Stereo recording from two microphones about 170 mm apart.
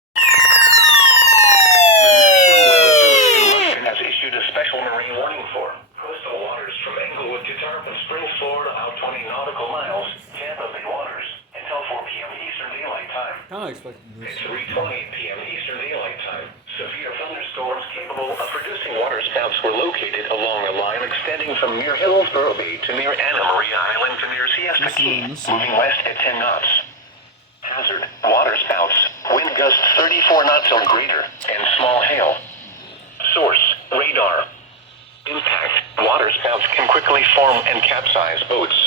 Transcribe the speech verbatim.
Has issued a special marine warning for coastal waters from Englewood to Tarpon Springs, Florida, out twenty nautical miles, Tampa Bay waters, until four p.m. Eastern Daylight Time. Kind of expecting this. It's three twenty p.m. Eastern Daylight Time. Severe thunderstorms capable of producing waterspouts were located along a line extending from near Hillsborough Bay to near Anna Maria Island to near Siesta Key, moving west at ten knots. Hazard, waterspouts, wind gusts thirty-four knots or greater, and small hail. Source, radar. Impact, waterspouts can quickly form and capsize boats.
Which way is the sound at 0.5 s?
35° left (ahead or behind).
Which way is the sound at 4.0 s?
20° left (ahead or behind).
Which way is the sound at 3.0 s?
45° left (ahead or behind).